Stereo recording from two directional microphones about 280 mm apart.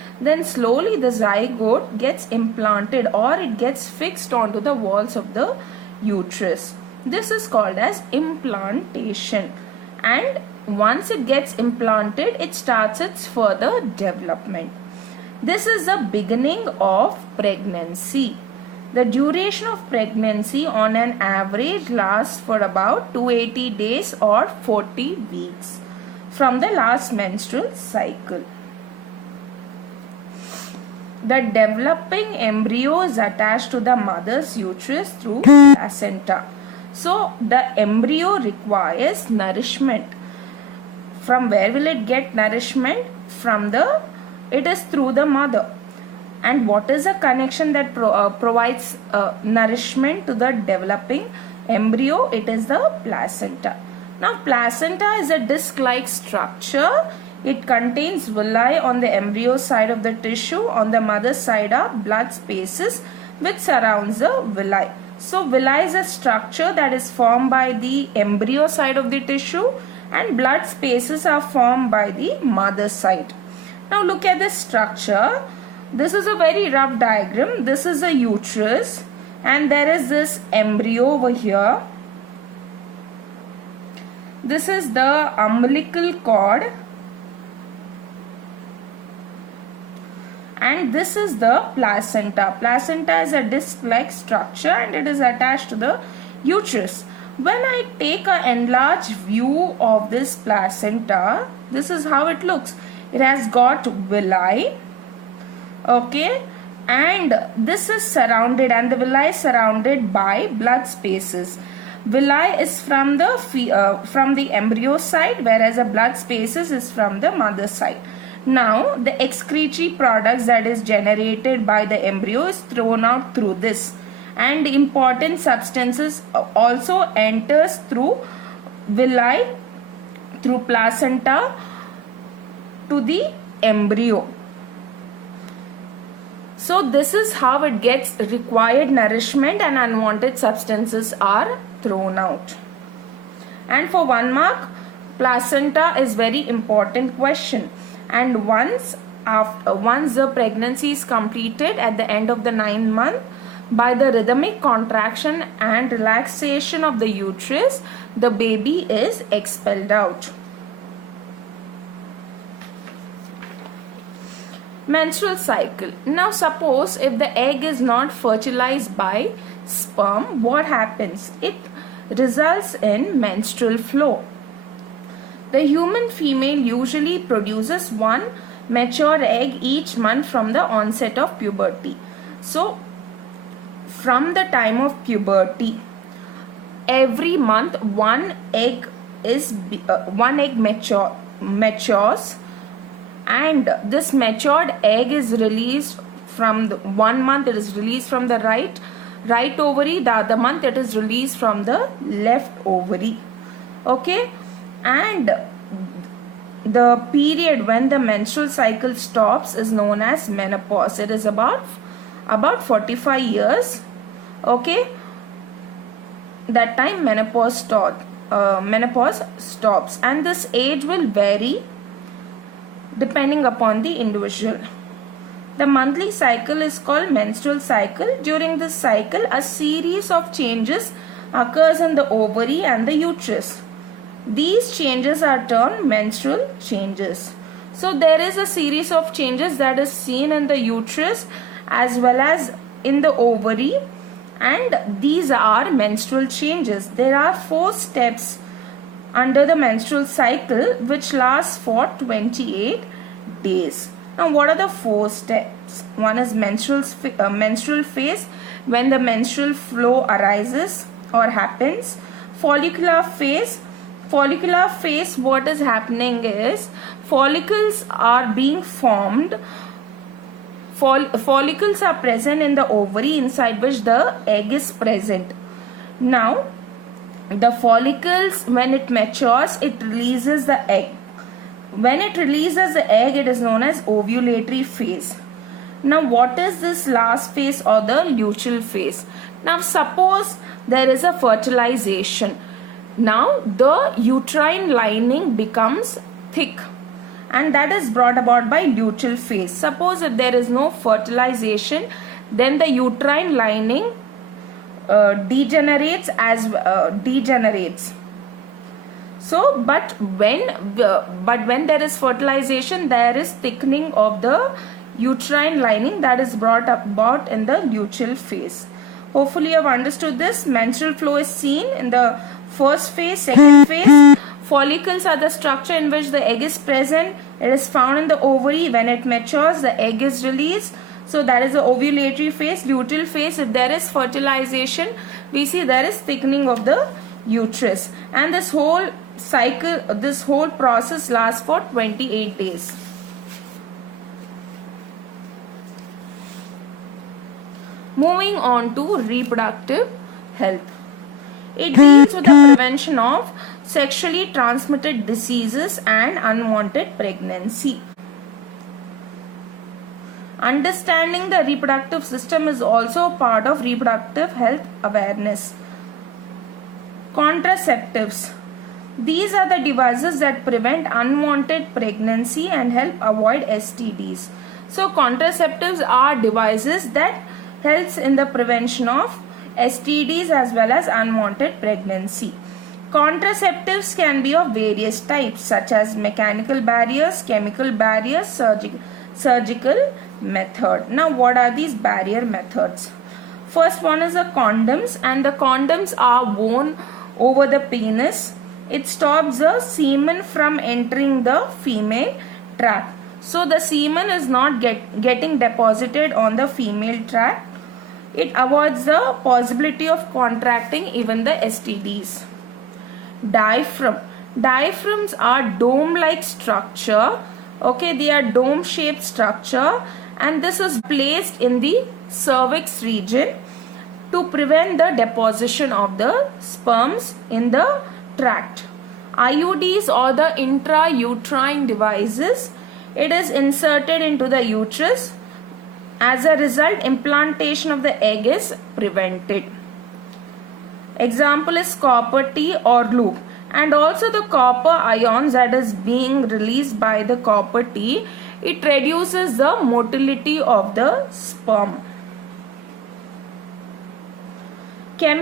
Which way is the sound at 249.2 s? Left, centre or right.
Centre.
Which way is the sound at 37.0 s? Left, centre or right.
Centre.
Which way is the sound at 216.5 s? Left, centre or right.
Centre.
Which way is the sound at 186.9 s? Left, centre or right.
Centre.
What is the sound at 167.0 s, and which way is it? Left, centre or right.
A woman's voice, centre.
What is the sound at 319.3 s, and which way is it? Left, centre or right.
A woman's voice, centre.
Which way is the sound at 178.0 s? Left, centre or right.
Centre.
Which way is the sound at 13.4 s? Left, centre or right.
Centre.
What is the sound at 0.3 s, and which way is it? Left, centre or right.
A woman's voice, centre.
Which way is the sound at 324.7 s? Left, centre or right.
Centre.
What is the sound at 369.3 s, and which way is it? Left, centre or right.
A woman's voice, centre.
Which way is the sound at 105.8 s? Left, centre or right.
Centre.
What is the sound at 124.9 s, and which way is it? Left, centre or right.
A woman's voice, centre.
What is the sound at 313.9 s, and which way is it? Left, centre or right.
A woman's voice, centre.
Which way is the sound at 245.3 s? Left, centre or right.
Centre.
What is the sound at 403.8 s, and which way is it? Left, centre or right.
A woman's voice, centre.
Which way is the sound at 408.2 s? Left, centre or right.
Centre.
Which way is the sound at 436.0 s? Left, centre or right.
Centre.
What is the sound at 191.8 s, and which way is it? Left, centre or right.
A woman's voice, centre.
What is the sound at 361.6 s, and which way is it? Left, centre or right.
A woman's voice, centre.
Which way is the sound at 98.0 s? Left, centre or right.
Centre.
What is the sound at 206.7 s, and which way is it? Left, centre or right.
A woman's voice, centre.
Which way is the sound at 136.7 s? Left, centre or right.
Centre.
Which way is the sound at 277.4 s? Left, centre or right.
Centre.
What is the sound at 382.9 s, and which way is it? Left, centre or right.
A woman's voice, centre.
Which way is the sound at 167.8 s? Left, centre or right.
Centre.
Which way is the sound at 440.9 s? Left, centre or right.
Centre.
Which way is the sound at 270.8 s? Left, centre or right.
Centre.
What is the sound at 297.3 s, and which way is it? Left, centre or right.
A woman's voice, centre.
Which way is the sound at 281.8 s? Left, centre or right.
Centre.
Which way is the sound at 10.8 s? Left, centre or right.
Centre.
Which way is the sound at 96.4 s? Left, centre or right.
Right.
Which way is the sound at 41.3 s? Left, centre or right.
Centre.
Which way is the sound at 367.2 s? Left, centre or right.
Centre.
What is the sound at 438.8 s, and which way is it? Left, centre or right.
A woman's voice, centre.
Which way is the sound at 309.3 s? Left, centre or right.
Centre.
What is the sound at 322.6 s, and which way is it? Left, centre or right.
A woman's voice, centre.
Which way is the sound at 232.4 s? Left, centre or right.
Centre.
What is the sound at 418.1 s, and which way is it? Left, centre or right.
A woman's voice, centre.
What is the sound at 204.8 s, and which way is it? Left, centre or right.
A woman's voice, centre.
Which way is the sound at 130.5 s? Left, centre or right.
Right.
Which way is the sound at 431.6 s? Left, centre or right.
Centre.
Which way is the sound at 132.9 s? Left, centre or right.
Centre.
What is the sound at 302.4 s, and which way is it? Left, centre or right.
A woman's voice, centre.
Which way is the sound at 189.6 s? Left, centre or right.
Centre.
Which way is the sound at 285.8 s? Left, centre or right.
Centre.